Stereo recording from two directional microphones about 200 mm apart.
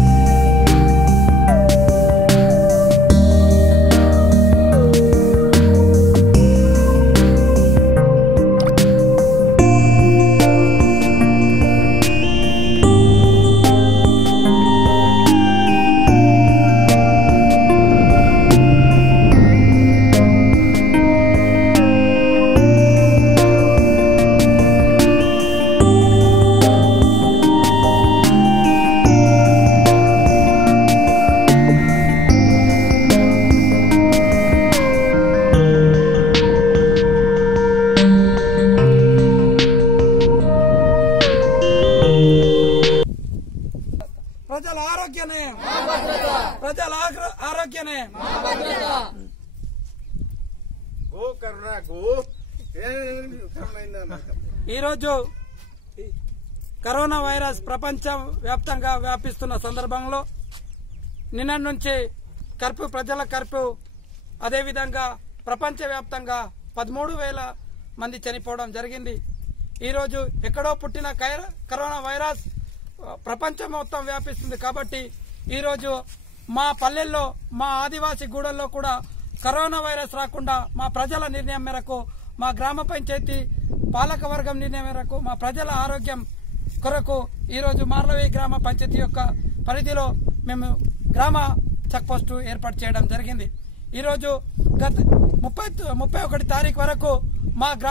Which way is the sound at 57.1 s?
10° left (ahead or behind).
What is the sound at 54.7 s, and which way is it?
Speech, 10° left (ahead or behind).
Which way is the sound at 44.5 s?
15° left (ahead or behind).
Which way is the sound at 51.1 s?
25° right (ahead or behind).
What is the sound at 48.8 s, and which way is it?
Speech, 20° right (ahead or behind).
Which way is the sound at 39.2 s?
Centre (ahead or behind).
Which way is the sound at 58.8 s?
10° left (ahead or behind).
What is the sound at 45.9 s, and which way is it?
Chatter, 20° right (ahead or behind).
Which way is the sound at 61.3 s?
5° left (ahead or behind).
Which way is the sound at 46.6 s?
10° left (ahead or behind).